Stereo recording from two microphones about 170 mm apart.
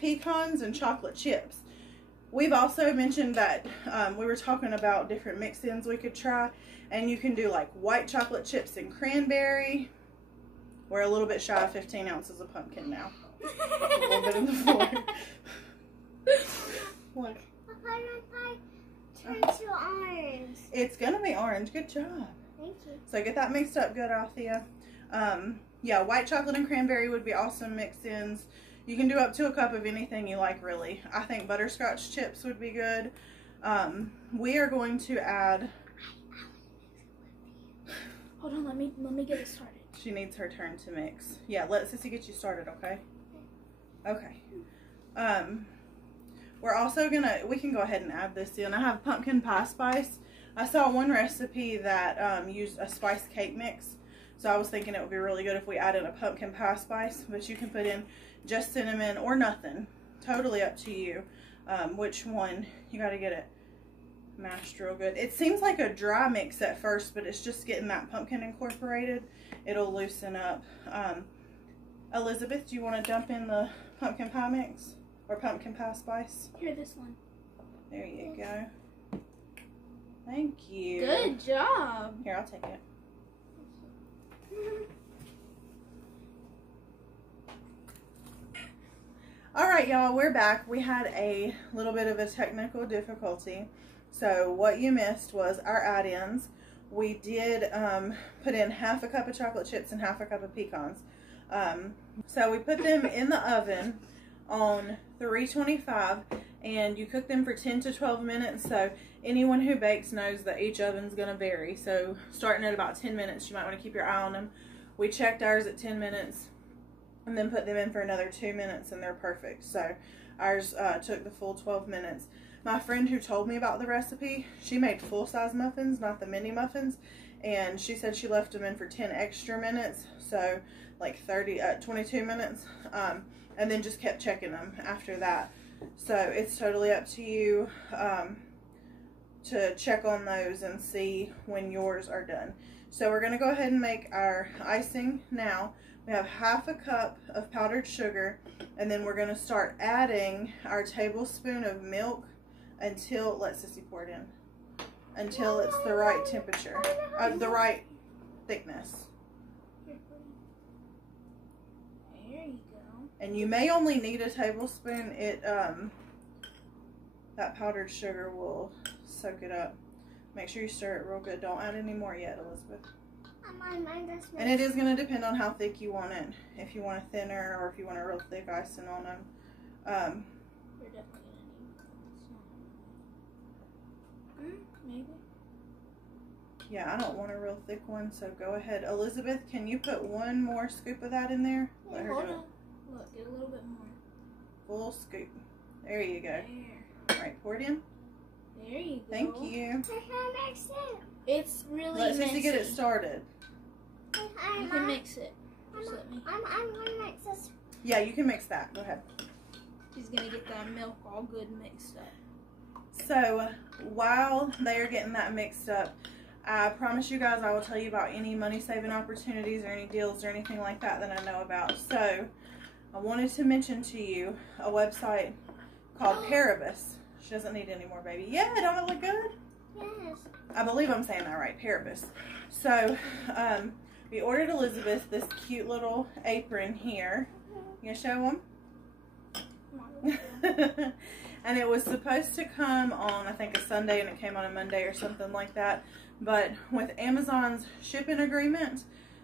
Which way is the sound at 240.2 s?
10° right (ahead or behind).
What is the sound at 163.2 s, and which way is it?
A woman's voice, 5° right (ahead or behind).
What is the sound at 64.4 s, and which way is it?
A woman's voice, centre (ahead or behind).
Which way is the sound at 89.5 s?
5° right (ahead or behind).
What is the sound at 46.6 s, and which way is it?
A woman's voice, 5° right (ahead or behind).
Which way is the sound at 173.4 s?
20° right (ahead or behind).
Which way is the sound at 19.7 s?
15° right (ahead or behind).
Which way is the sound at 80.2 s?
Centre (ahead or behind).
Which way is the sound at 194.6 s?
5° right (ahead or behind).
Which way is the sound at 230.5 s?
10° right (ahead or behind).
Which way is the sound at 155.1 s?
5° right (ahead or behind).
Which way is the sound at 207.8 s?
10° right (ahead or behind).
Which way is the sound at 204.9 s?
Centre (ahead or behind).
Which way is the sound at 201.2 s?
Centre (ahead or behind).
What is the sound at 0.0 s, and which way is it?
Speech, centre (ahead or behind).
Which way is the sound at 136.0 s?
5° right (ahead or behind).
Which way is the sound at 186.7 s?
5° right (ahead or behind).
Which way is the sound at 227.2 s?
10° right (ahead or behind).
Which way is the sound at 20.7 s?
5° right (ahead or behind).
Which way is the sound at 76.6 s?
15° left (ahead or behind).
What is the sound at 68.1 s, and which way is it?
Speech, 5° right (ahead or behind).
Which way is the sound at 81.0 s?
15° left (ahead or behind).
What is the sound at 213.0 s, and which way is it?
A woman's voice, 10° right (ahead or behind).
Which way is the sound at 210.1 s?
Centre (ahead or behind).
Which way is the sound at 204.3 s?
20° right (ahead or behind).